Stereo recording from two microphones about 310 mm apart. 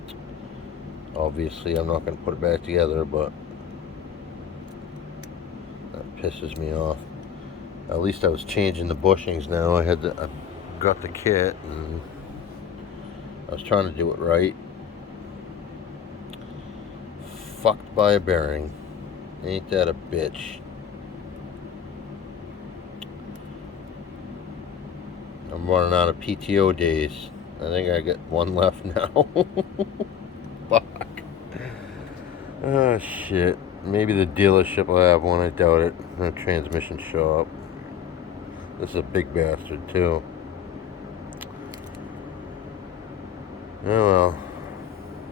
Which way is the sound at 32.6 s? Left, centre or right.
Centre.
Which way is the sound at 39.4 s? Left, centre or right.
Centre.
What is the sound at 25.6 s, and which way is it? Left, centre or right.
Speech, centre.